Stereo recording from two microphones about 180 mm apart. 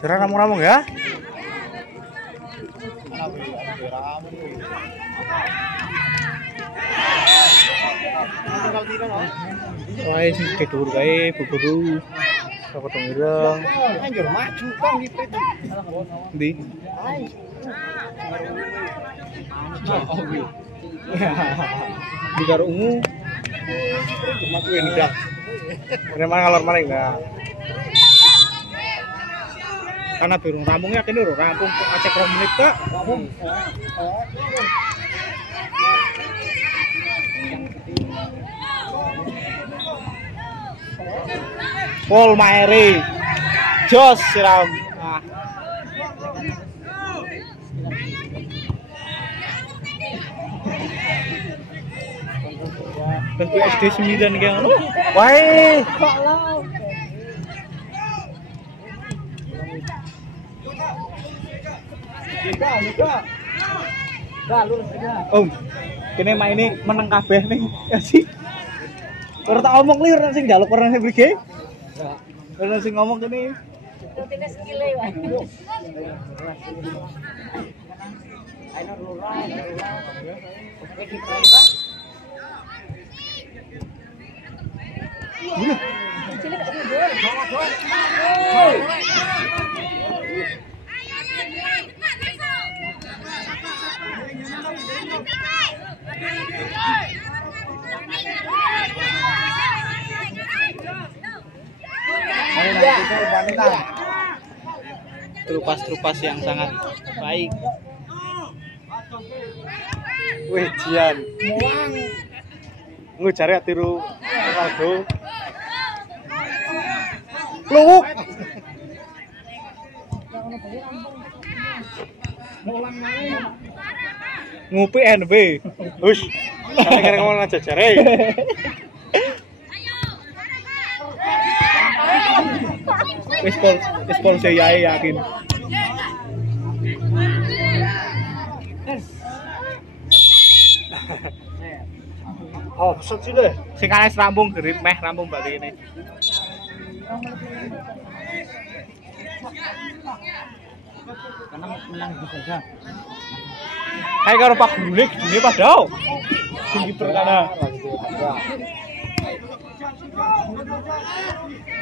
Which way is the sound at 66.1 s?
40° right (ahead or behind).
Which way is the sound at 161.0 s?
30° left (ahead or behind).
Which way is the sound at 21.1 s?
70° right (ahead or behind).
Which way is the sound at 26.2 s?
15° left (ahead or behind).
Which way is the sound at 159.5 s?
45° left (ahead or behind).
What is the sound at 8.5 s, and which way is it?
Speech, 65° right (ahead or behind).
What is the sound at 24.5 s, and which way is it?
Speech, 60° right (ahead or behind).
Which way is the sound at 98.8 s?
5° right (ahead or behind).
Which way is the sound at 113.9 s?
5° left (ahead or behind).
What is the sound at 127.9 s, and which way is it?
Speech, 45° right (ahead or behind).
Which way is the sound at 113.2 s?
15° right (ahead or behind).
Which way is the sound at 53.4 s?
65° right (ahead or behind).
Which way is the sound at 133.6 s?
85° right.